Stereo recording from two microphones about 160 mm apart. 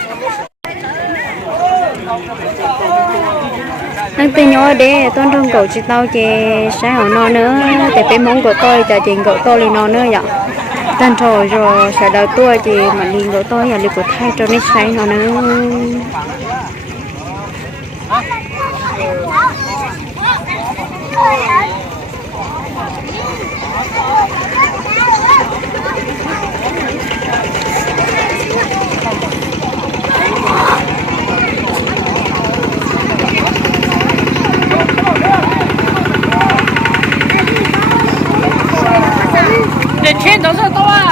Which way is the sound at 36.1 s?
Centre (ahead or behind).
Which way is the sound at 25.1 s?
45° left (ahead or behind).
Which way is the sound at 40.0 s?
Centre (ahead or behind).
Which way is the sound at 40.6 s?
20° right (ahead or behind).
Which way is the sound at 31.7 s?
25° left (ahead or behind).